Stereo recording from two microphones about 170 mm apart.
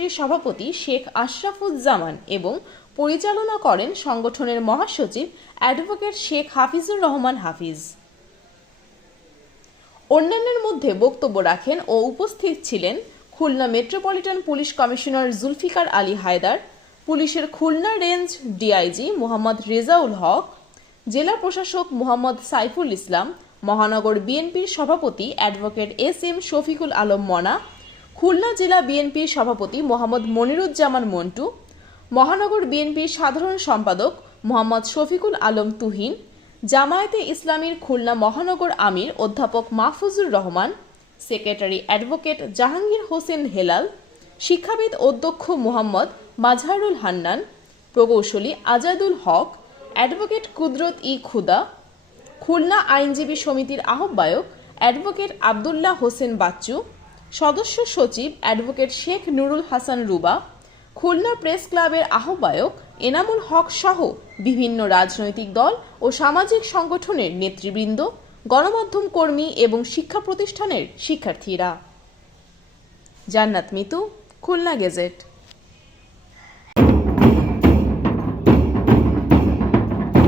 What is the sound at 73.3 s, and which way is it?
A woman's voice, 20° left (ahead or behind).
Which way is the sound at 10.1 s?
25° left (ahead or behind).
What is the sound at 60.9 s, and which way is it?
A woman's voice, 25° left (ahead or behind).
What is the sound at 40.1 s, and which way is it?
A woman's voice, 25° left (ahead or behind).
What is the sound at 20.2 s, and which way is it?
Speech, 30° left (ahead or behind).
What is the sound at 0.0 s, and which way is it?
Speech, 30° left (ahead or behind).